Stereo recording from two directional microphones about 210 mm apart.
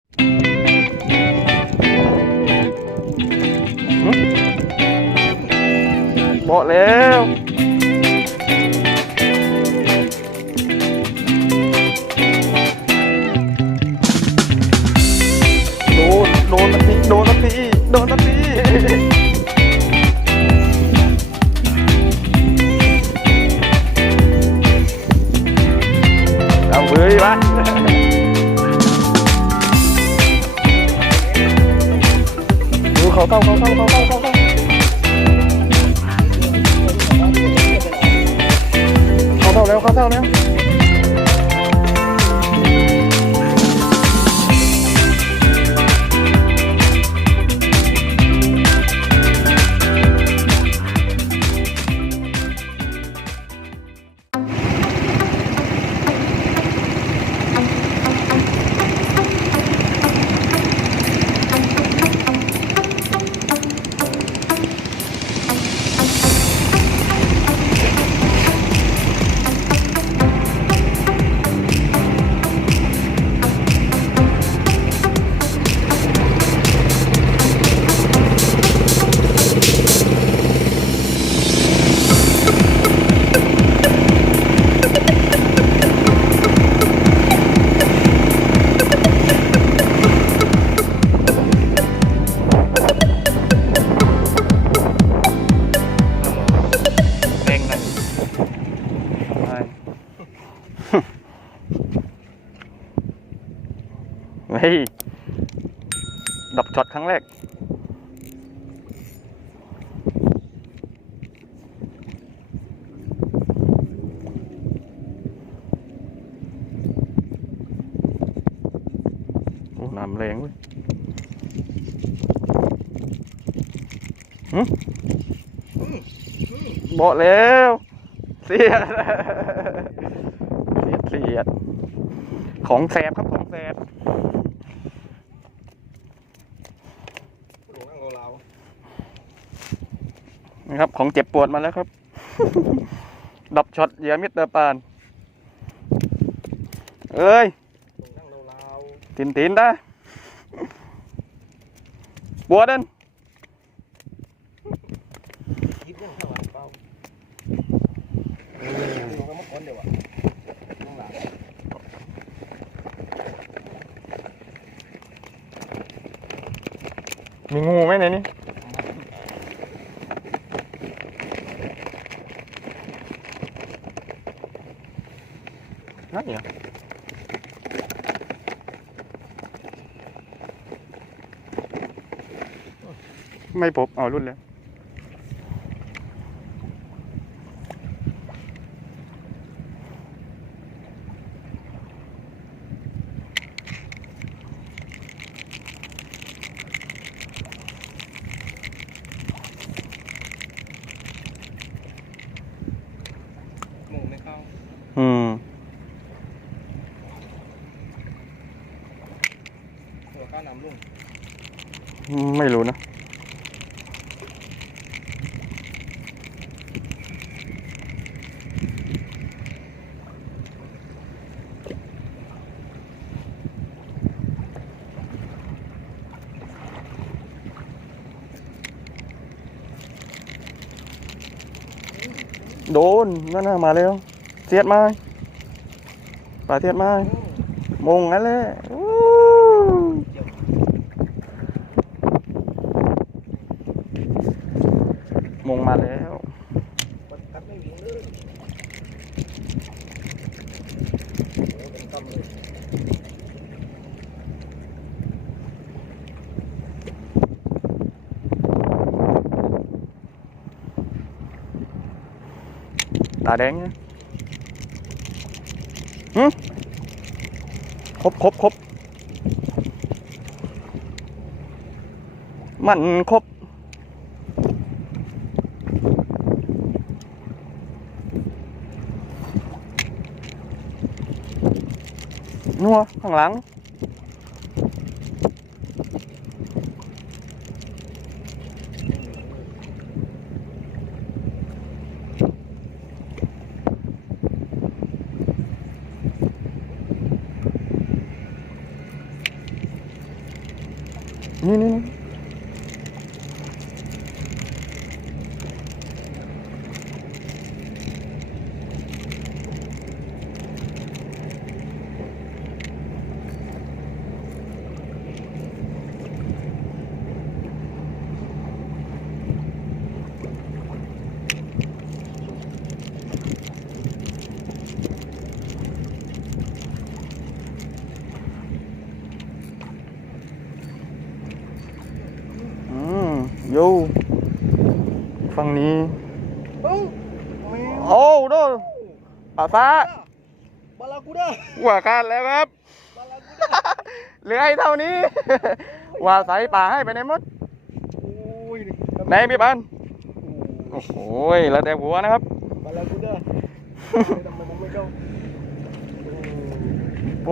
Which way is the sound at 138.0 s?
55° left (ahead or behind).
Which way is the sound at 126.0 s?
15° right (ahead or behind).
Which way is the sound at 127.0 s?
5° left (ahead or behind).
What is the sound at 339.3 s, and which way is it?
Speech, 5° right (ahead or behind).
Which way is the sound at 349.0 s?
5° right (ahead or behind).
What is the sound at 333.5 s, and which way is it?
Speech, 15° left (ahead or behind).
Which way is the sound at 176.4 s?
50° right (ahead or behind).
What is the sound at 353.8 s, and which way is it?
Speech, centre (ahead or behind).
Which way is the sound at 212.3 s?
5° left (ahead or behind).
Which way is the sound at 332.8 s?
15° left (ahead or behind).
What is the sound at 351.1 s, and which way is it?
Speech, centre (ahead or behind).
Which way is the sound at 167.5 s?
5° right (ahead or behind).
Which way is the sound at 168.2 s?
45° right (ahead or behind).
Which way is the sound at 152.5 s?
Centre (ahead or behind).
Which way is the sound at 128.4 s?
Centre (ahead or behind).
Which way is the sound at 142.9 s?
Centre (ahead or behind).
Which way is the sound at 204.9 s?
10° left (ahead or behind).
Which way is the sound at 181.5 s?
50° right (ahead or behind).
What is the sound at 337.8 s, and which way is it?
Speech, 20° right (ahead or behind).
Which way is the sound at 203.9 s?
50° left (ahead or behind).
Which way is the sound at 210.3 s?
50° left (ahead or behind).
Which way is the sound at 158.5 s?
40° right (ahead or behind).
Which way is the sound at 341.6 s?
Centre (ahead or behind).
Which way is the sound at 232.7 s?
20° left (ahead or behind).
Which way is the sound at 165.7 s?
45° right (ahead or behind).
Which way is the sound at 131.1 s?
5° left (ahead or behind).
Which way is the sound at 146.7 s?
5° right (ahead or behind).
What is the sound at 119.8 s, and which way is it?
Speech, 5° left (ahead or behind).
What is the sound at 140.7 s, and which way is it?
Speech, centre (ahead or behind).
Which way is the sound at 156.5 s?
50° left (ahead or behind).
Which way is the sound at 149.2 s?
Centre (ahead or behind).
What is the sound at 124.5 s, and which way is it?
Speech, 5° left (ahead or behind).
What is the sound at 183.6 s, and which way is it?
Speech, 5° left (ahead or behind).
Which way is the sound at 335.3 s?
5° right (ahead or behind).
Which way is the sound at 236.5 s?
15° left (ahead or behind).